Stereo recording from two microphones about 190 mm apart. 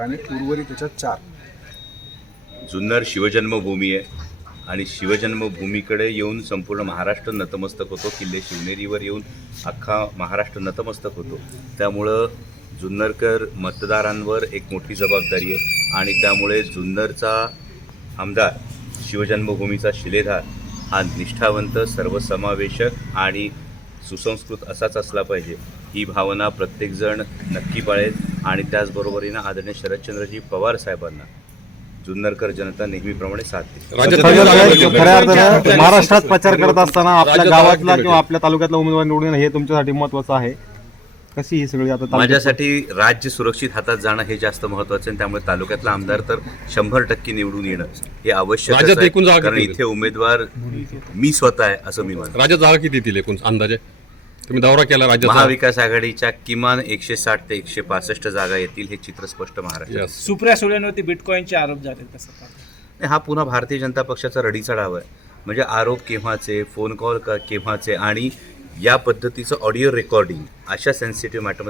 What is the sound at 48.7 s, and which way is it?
A man's voice, 60° right (ahead or behind).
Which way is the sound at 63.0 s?
5° right (ahead or behind).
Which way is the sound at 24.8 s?
5° right (ahead or behind).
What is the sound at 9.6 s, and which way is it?
Speech, 15° right (ahead or behind).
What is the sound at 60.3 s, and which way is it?
Speech, 55° left (ahead or behind).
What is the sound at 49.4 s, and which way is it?
A man's voice, 5° right (ahead or behind).